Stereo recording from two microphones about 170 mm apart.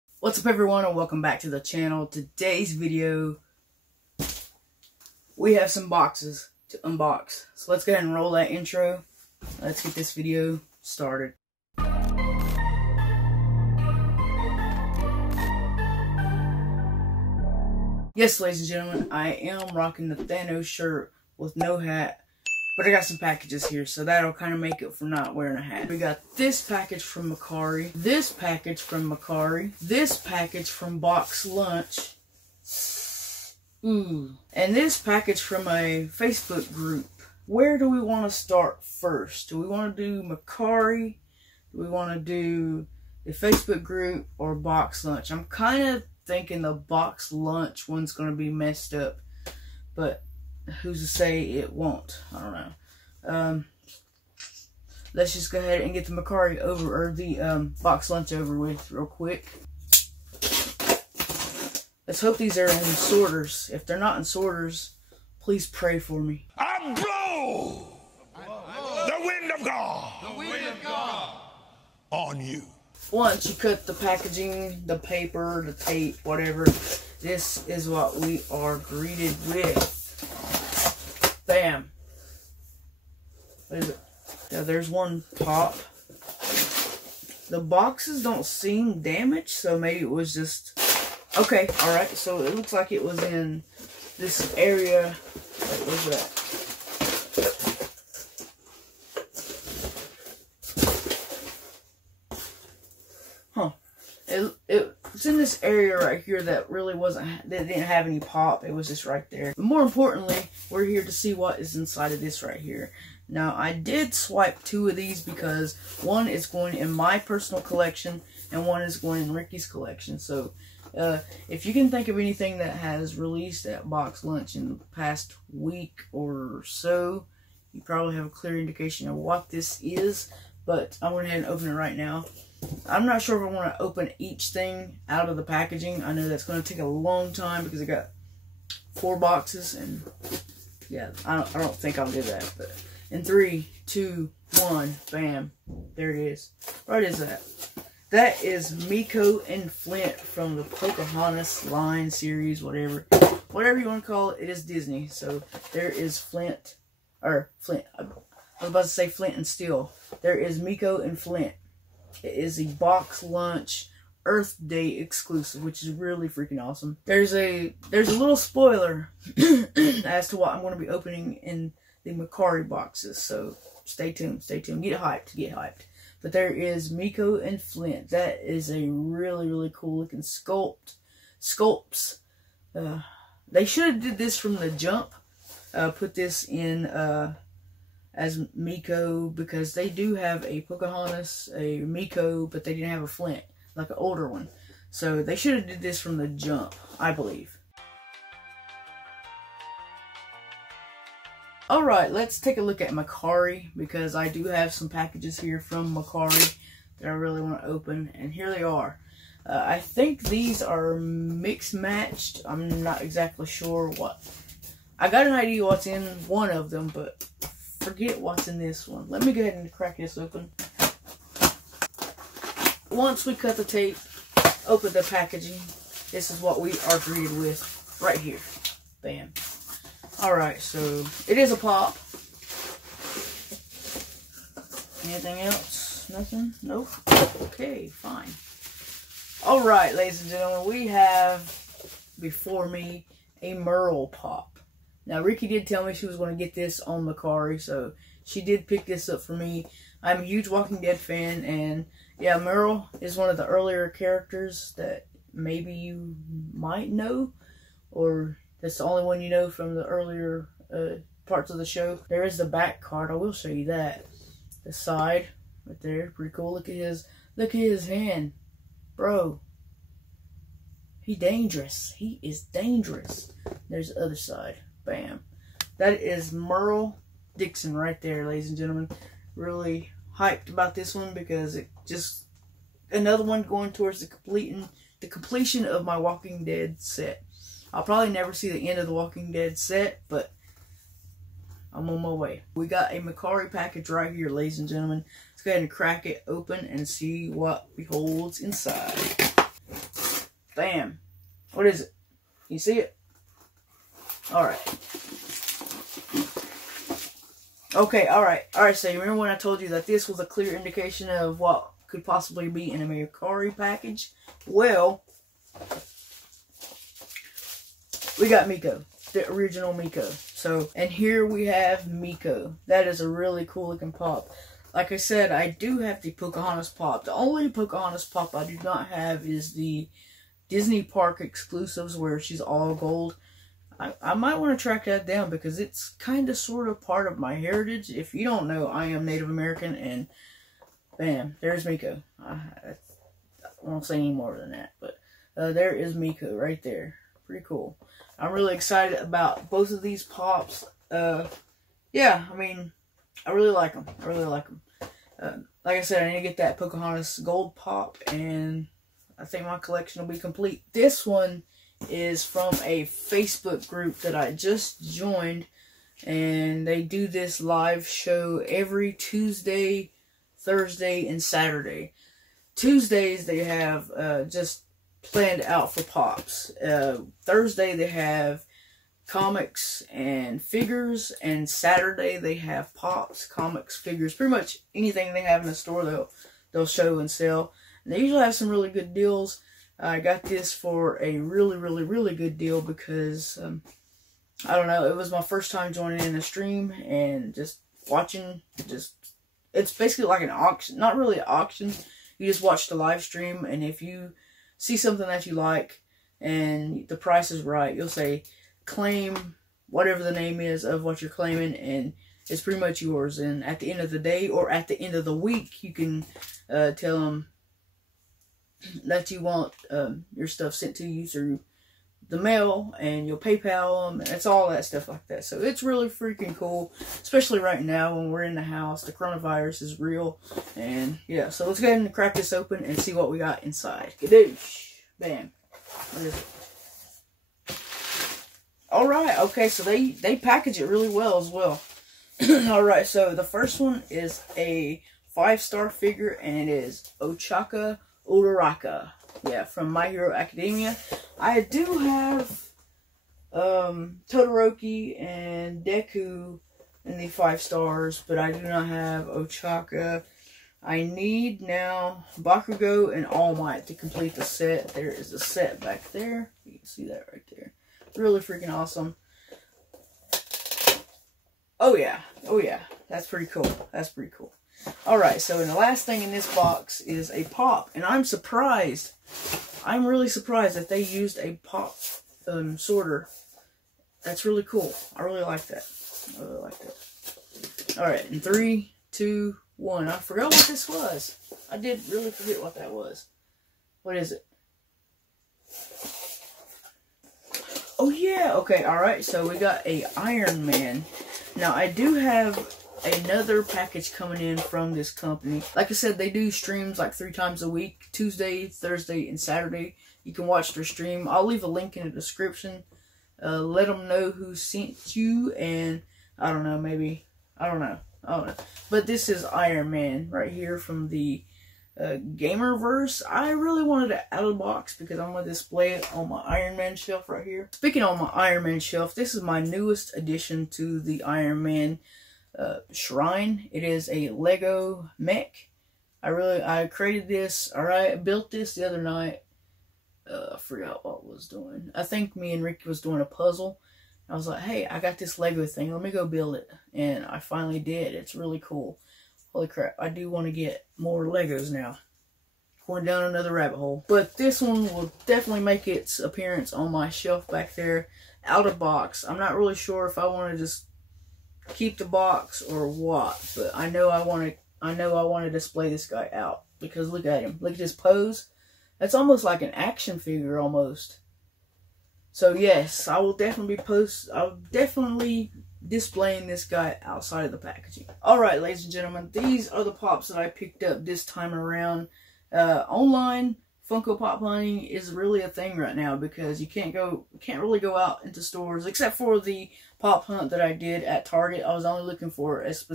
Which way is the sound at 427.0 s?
Centre (ahead or behind).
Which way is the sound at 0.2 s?
Centre (ahead or behind).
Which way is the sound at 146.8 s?
Centre (ahead or behind).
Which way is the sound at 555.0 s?
5° right (ahead or behind).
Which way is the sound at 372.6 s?
Centre (ahead or behind).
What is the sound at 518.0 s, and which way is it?
Speech, 5° right (ahead or behind).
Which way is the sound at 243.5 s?
Centre (ahead or behind).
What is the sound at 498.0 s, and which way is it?
Speech, 10° right (ahead or behind).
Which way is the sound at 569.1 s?
Centre (ahead or behind).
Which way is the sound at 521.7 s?
Centre (ahead or behind).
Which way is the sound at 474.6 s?
Centre (ahead or behind).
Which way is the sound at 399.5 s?
5° right (ahead or behind).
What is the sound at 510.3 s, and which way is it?
Speech, centre (ahead or behind).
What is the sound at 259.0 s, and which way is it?
Speech, centre (ahead or behind).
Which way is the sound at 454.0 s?
Centre (ahead or behind).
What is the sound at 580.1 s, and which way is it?
Speech, 5° right (ahead or behind).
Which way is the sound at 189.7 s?
Centre (ahead or behind).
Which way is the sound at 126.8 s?
Centre (ahead or behind).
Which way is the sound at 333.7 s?
Centre (ahead or behind).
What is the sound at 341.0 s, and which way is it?
Speech, 10° left (ahead or behind).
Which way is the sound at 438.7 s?
Centre (ahead or behind).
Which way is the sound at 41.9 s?
Centre (ahead or behind).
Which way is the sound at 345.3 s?
10° left (ahead or behind).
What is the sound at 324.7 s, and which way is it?
Speech, centre (ahead or behind).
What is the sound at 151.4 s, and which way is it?
Speech, 5° left (ahead or behind).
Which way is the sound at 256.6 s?
5° left (ahead or behind).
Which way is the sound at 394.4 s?
5° right (ahead or behind).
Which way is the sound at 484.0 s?
Centre (ahead or behind).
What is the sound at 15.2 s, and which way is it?
Music, centre (ahead or behind).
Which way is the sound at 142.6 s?
Centre (ahead or behind).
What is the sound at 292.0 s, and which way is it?
Speech, centre (ahead or behind).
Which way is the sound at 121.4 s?
5° right (ahead or behind).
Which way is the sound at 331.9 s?
5° right (ahead or behind).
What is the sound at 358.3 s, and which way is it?
Speech, 5° right (ahead or behind).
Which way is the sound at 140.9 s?
Centre (ahead or behind).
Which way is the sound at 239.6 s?
5° left (ahead or behind).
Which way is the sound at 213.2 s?
10° right (ahead or behind).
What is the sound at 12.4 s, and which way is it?
Music, centre (ahead or behind).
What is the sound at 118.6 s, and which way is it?
Speech, centre (ahead or behind).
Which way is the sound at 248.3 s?
Centre (ahead or behind).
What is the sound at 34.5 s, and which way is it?
Speech, 5° right (ahead or behind).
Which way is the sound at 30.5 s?
Centre (ahead or behind).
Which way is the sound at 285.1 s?
Centre (ahead or behind).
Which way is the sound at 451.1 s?
Centre (ahead or behind).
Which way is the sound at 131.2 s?
Centre (ahead or behind).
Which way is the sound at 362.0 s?
10° right (ahead or behind).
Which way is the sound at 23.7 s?
Centre (ahead or behind).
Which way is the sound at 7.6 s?
10° right (ahead or behind).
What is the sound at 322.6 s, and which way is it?
Speech, centre (ahead or behind).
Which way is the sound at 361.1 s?
20° right (ahead or behind).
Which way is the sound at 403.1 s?
5° right (ahead or behind).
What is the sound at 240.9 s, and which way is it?
Speech, 15° left (ahead or behind).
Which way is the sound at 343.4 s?
Centre (ahead or behind).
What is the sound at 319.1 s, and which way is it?
Speech, 5° right (ahead or behind).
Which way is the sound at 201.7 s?
10° left (ahead or behind).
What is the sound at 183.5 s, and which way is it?
Speech, centre (ahead or behind).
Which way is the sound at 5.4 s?
10° right (ahead or behind).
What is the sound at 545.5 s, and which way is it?
Speech, centre (ahead or behind).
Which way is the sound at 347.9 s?
Centre (ahead or behind).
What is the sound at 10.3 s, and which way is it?
Speech, 5° right (ahead or behind).